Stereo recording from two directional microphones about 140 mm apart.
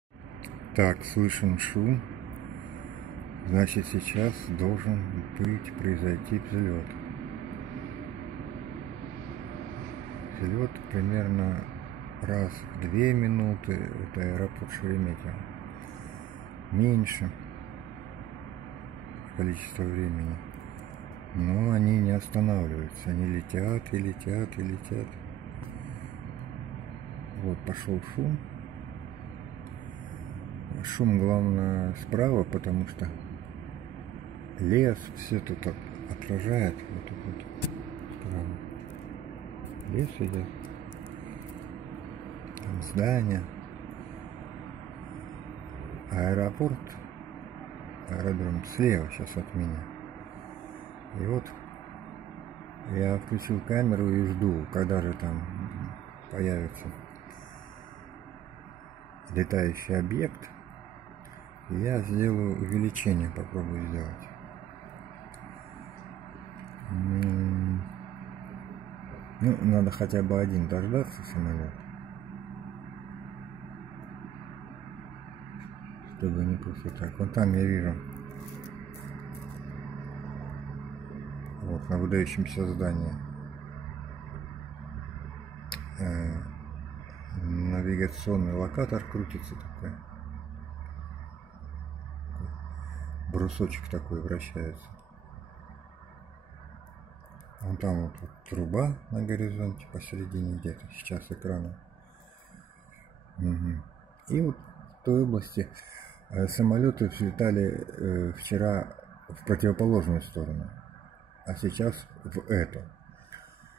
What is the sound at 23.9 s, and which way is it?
Speech, 70° left (ahead or behind).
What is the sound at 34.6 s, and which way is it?
Speech, 25° right (ahead or behind).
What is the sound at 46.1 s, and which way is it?
Speech, 25° right (ahead or behind).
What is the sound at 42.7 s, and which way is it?
Speech, 80° left.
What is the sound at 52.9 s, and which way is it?
Speech, 25° right (ahead or behind).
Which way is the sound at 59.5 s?
90° left.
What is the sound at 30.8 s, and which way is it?
Speech, 25° right (ahead or behind).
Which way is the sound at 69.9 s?
90° left.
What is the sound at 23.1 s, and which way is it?
Speech, 20° right (ahead or behind).